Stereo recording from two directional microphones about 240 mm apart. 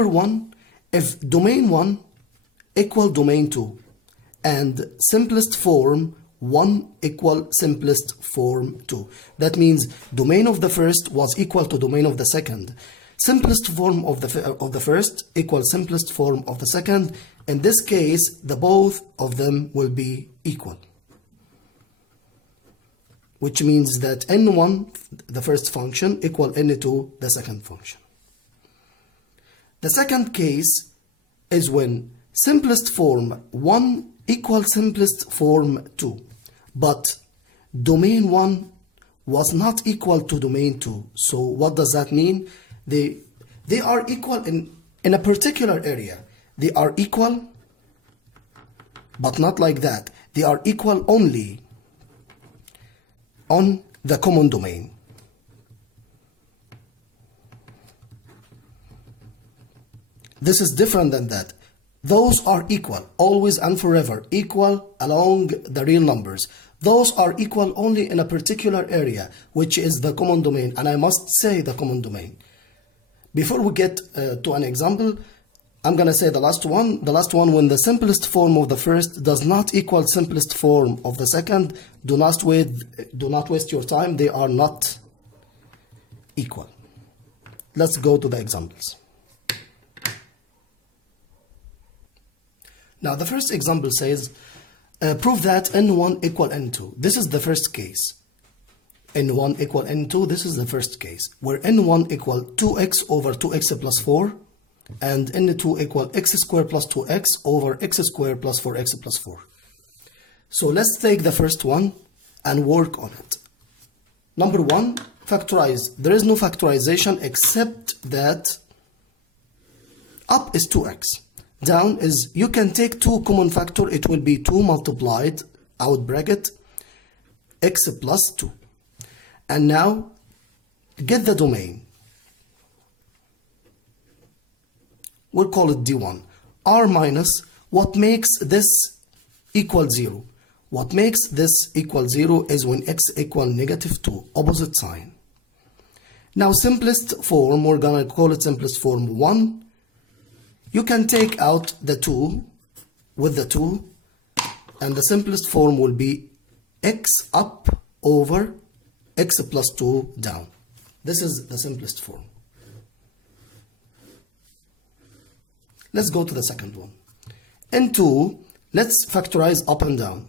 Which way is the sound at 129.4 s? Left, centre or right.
Left.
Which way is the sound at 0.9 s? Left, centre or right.
Left.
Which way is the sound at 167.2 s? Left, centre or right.
Left.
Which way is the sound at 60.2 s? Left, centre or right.
Left.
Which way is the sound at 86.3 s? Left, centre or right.
Left.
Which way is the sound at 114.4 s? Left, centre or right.
Left.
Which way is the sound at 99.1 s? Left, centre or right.
Left.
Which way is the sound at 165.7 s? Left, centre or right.
Left.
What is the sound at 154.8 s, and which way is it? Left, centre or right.
Speech, left.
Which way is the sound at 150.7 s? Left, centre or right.
Left.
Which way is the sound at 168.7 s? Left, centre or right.
Left.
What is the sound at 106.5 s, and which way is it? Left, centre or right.
Speech, left.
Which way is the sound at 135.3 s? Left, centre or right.
Left.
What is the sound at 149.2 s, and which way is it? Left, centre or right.
Speech, left.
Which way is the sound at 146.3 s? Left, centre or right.
Left.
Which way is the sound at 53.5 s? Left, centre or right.
Left.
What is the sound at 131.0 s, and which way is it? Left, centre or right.
Speech, left.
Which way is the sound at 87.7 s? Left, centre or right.
Left.